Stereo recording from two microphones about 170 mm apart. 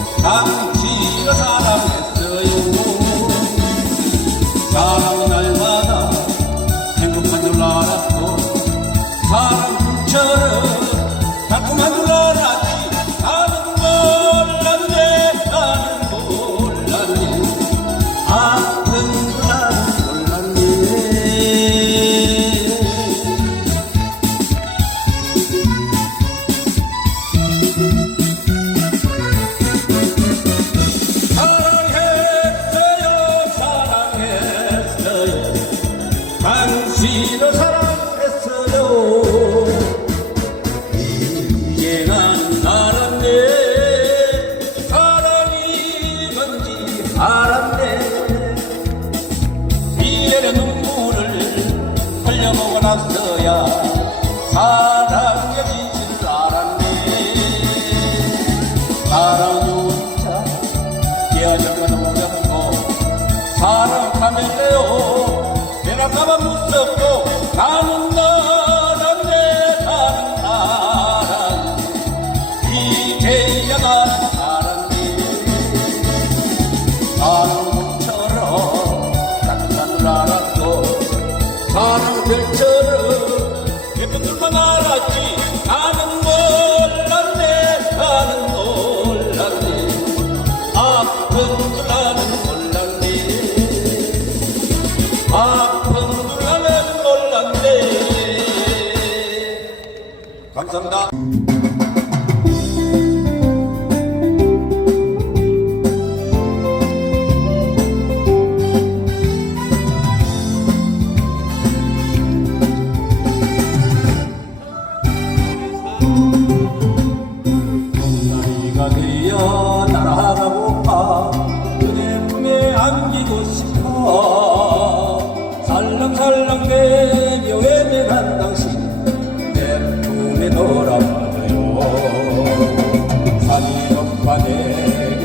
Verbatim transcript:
당신을 사랑했어요. 사랑이 날마다 행복한 줄 알았고 사랑처럼 달콤한 줄 알았지. 나는 몰랐네 나는 몰랐네 아픈 줄 나는 몰랐네. 당신을 사랑했어요. 이제 난 알았네. 사랑이 뭔지 알았네. 이래의 눈물을 흘려보고 났어야 사랑의 진실을 알았네. 사랑조차 깨어져가 어렵고 사랑하면요 내락가만 무섭고 나는 알았네 나는 알았네 이제야 나는 알았네. 사랑처럼 따뜻한 줄 알았고 사랑들처럼 예쁜 줄만 알았지. 나는 몰랐네 나는 몰랐네 아픈 줄 나는 몰랐네 아픈 줄 나는 몰랐네. 감사합니다. 나이가 되어 날아가고파 그대 품에 안기고 싶어. 살랑살랑 내겨 외면한 당신 내 품에 돌아와줘요. 산이 높아 내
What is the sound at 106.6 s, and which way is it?
Music, 25° right (ahead or behind).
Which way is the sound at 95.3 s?
30° left (ahead or behind).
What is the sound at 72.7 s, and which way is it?
Music, 25° left (ahead or behind).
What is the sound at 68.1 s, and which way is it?
Music, 30° left (ahead or behind).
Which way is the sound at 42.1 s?
30° left (ahead or behind).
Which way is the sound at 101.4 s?
25° right (ahead or behind).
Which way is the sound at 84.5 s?
30° left (ahead or behind).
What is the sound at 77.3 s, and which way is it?
Music, 25° left (ahead or behind).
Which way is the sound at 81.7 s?
25° left (ahead or behind).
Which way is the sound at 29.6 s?
85° left.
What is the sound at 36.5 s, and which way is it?
Music, 40° left (ahead or behind).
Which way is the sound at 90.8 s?
30° left (ahead or behind).